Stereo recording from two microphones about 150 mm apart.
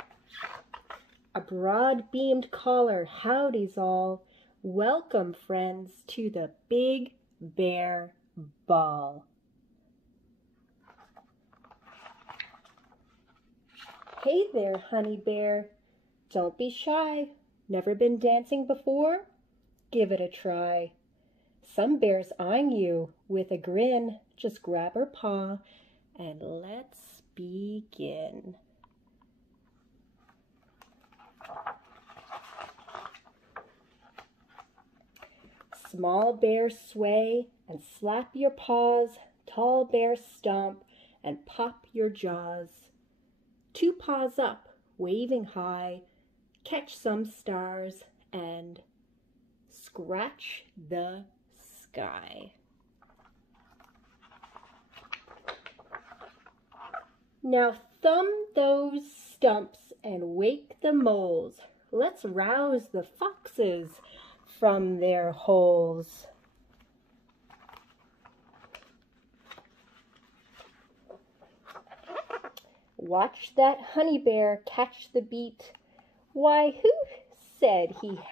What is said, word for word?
A broad-beamed caller howdies all. Welcome, friends, to the Big Bear Ball. Hey there, honey bear. Don't be shy. Never been dancing before? Give it a try. Some bear's eyeing you with a grin. Just grab her paw and let's begin. Small bear sway and slap your paws. Tall bear stomp and pop your jaws. Two paws up, waving high, catch some stars and scratch the sky. Now thumb those stumps and wake the moles. Let's rouse the foxes from their holes. Watch that honey bear catch the beat. Why, who said he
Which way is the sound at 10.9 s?
5° right (ahead or behind).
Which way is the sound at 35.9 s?
35° right (ahead or behind).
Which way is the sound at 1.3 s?
35° right (ahead or behind).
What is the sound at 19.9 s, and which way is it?
Speech, 45° right (ahead or behind).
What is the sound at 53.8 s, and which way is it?
Dog, 5° left (ahead or behind).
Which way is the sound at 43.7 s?
45° right (ahead or behind).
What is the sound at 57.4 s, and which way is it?
A woman's voice, 40° right (ahead or behind).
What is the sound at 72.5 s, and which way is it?
A woman's voice, 25° right (ahead or behind).